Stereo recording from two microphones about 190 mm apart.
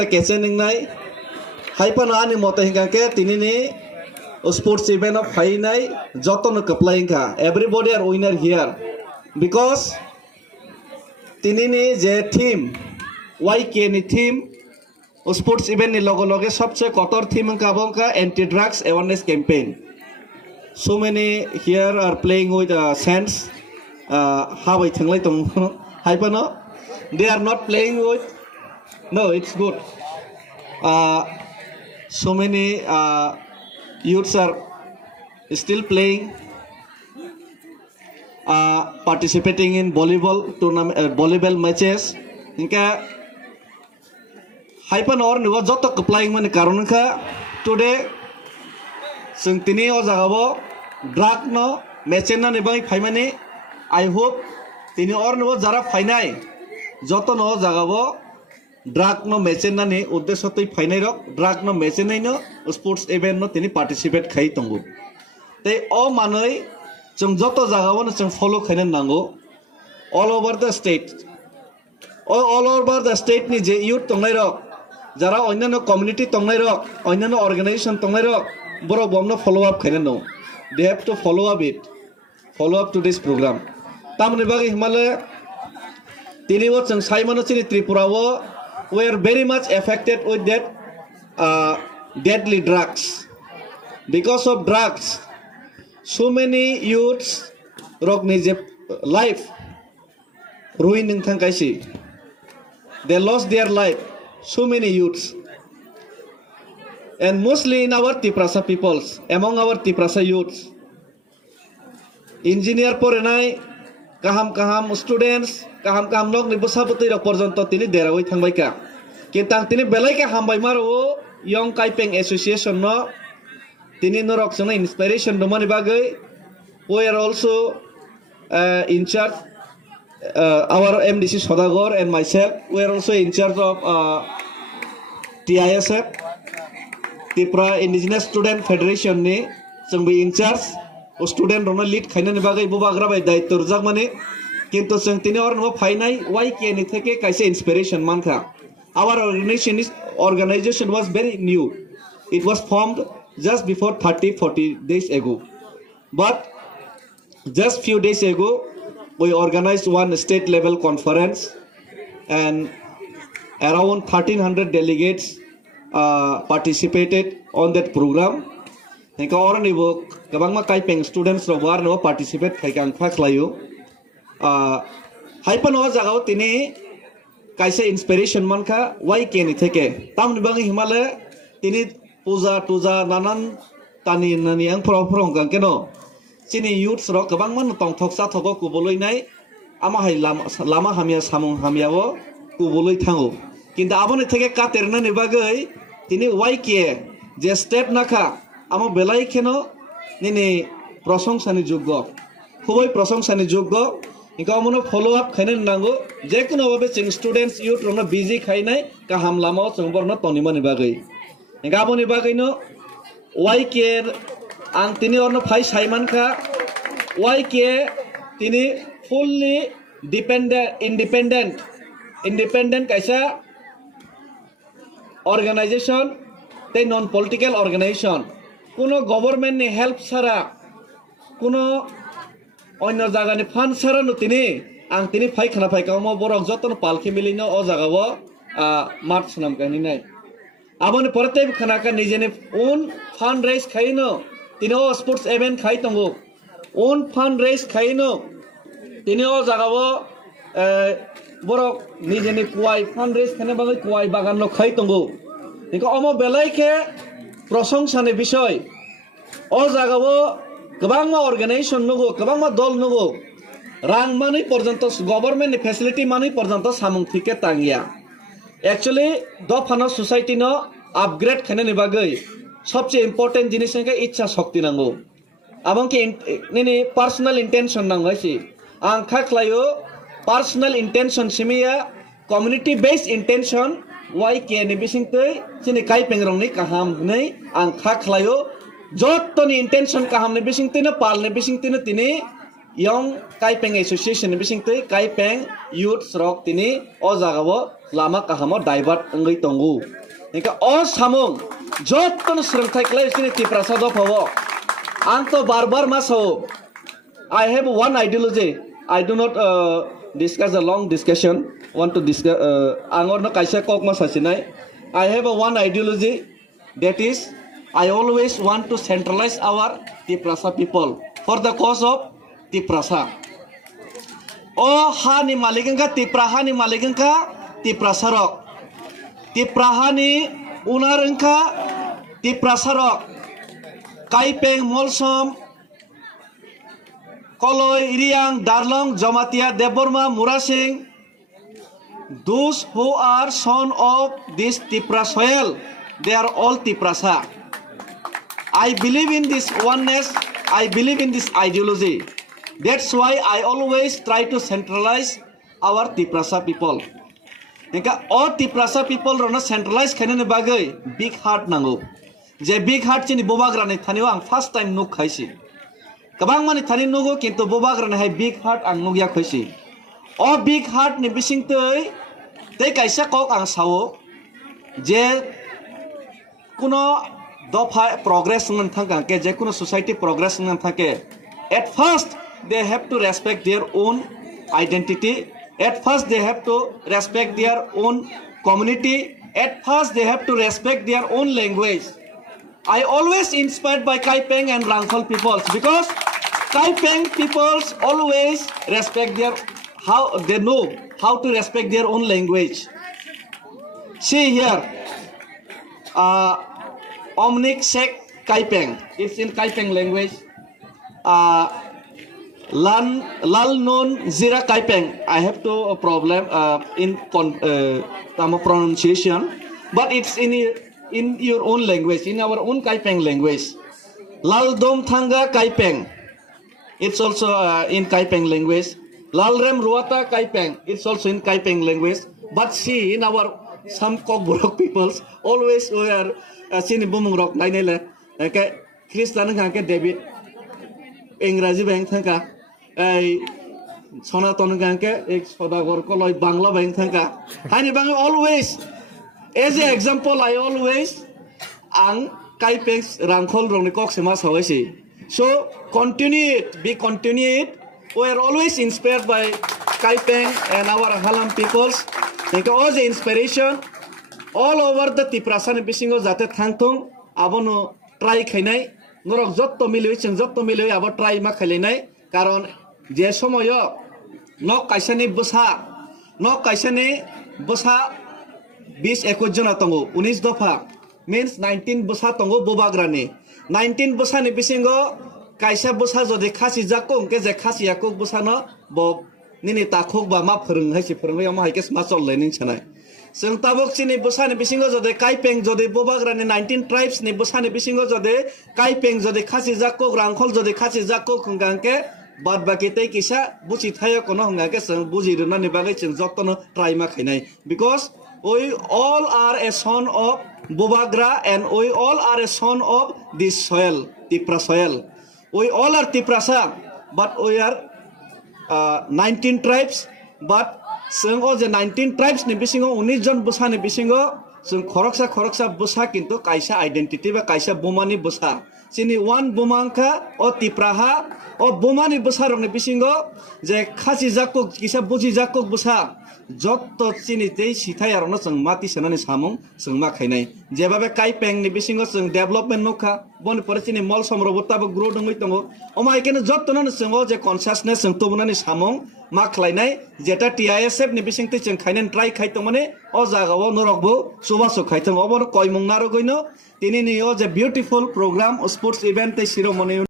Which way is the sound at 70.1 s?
40° right (ahead or behind).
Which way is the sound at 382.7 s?
40° right (ahead or behind).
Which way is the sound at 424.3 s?
40° right (ahead or behind).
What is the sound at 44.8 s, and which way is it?
Speech, 45° right (ahead or behind).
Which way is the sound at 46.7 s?
45° right (ahead or behind).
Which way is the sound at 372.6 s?
Centre (ahead or behind).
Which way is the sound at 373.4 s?
Centre (ahead or behind).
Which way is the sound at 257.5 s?
30° right (ahead or behind).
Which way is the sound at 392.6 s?
40° right (ahead or behind).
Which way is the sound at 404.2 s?
40° right (ahead or behind).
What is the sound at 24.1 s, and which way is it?
Speech, 40° right (ahead or behind).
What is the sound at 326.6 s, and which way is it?
Speech, 40° right (ahead or behind).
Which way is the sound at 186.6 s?
40° right (ahead or behind).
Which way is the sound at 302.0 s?
25° right (ahead or behind).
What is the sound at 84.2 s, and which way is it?
A man's voice, centre (ahead or behind).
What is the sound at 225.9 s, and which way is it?
A man's voice, 45° right (ahead or behind).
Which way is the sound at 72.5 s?
40° right (ahead or behind).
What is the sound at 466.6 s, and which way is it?
A man's voice, 45° right (ahead or behind).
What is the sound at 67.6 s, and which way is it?
A man's voice, 45° right (ahead or behind).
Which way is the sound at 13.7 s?
40° right (ahead or behind).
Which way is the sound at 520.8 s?
40° right (ahead or behind).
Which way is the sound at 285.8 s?
5° right (ahead or behind).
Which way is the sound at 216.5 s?
40° right (ahead or behind).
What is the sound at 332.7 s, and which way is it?
Speech, 40° right (ahead or behind).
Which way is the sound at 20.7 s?
40° right (ahead or behind).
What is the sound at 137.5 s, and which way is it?
Speech, 40° right (ahead or behind).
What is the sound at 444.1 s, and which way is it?
A woman's voice, 40° right (ahead or behind).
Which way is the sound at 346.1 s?
40° right (ahead or behind).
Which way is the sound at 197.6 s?
40° right (ahead or behind).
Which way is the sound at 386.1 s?
35° right (ahead or behind).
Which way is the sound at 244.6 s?
Centre (ahead or behind).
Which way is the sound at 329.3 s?
40° right (ahead or behind).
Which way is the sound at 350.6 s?
40° right (ahead or behind).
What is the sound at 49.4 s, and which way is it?
A man's voice, 45° right (ahead or behind).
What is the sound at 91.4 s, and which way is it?
A man's voice, centre (ahead or behind).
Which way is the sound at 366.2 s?
40° right (ahead or behind).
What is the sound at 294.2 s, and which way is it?
Speech, 25° right (ahead or behind).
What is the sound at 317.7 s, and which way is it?
A man's voice, 25° right (ahead or behind).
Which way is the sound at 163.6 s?
40° right (ahead or behind).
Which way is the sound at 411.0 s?
40° right (ahead or behind).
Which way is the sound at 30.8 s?
40° right (ahead or behind).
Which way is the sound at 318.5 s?
40° right (ahead or behind).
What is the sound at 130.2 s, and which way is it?
A man's voice, centre (ahead or behind).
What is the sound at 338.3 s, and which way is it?
Speech, 40° right (ahead or behind).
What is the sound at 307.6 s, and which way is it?
Speech, 5° right (ahead or behind).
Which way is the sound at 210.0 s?
40° right (ahead or behind).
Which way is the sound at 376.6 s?
40° right (ahead or behind).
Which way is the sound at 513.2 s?
40° right (ahead or behind).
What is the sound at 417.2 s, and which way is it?
A man's voice, 40° right (ahead or behind).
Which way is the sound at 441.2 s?
40° right (ahead or behind).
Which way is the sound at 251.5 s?
30° right (ahead or behind).